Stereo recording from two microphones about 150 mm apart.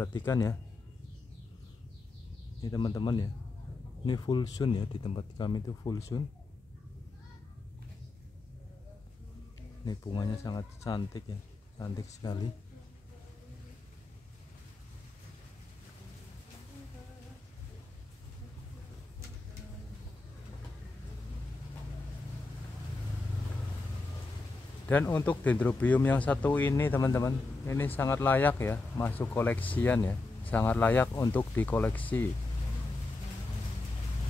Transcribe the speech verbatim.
Perhatikan ya, ini teman-teman ya, ini full sun ya, di tempat kami itu full sun. Ini bunganya sangat cantik ya, cantik sekali. Dan untuk dendrobium yang satu ini teman-teman, ini sangat layak ya, masuk koleksian ya, sangat layak untuk dikoleksi.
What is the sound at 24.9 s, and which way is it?
Speech, 15° left (ahead or behind).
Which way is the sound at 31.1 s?
20° left (ahead or behind).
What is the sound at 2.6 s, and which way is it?
Speech, 25° left (ahead or behind).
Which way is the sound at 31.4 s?
10° left (ahead or behind).